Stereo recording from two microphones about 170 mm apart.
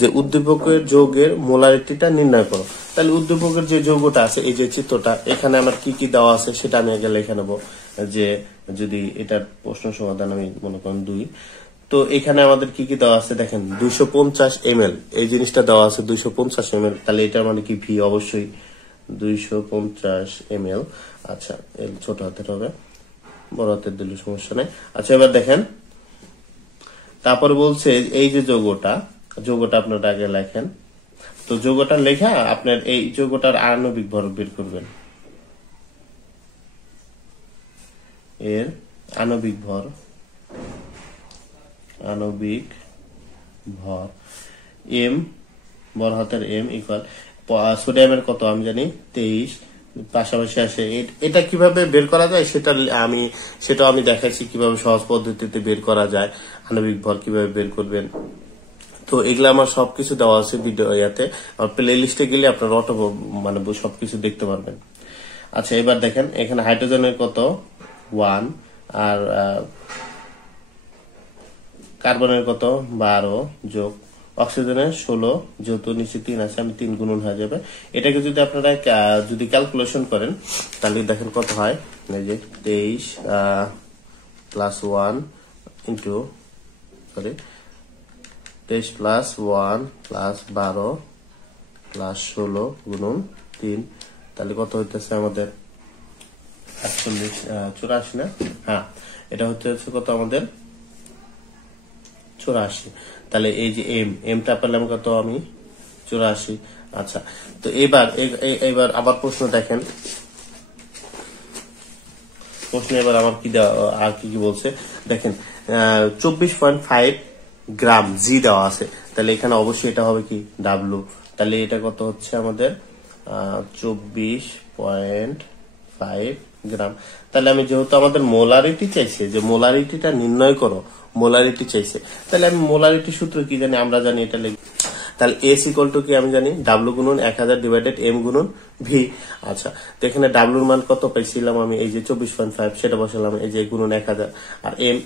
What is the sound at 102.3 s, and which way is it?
Speech, 35° left (ahead or behind).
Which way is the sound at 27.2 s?
35° left (ahead or behind).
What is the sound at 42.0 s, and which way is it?
Speech, 45° left (ahead or behind).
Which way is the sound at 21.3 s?
30° left (ahead or behind).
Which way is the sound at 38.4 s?
40° left (ahead or behind).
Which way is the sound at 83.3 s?
30° left (ahead or behind).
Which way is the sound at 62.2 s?
25° left (ahead or behind).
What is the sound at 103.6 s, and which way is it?
A man's voice, 35° left (ahead or behind).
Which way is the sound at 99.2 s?
35° left (ahead or behind).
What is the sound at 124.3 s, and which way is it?
A man's voice, 35° left (ahead or behind).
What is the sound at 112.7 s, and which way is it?
A man's voice, 45° left (ahead or behind).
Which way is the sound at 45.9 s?
45° left (ahead or behind).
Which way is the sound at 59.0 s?
30° left (ahead or behind).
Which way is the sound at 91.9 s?
30° left (ahead or behind).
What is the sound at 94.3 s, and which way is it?
Speech, 30° left (ahead or behind).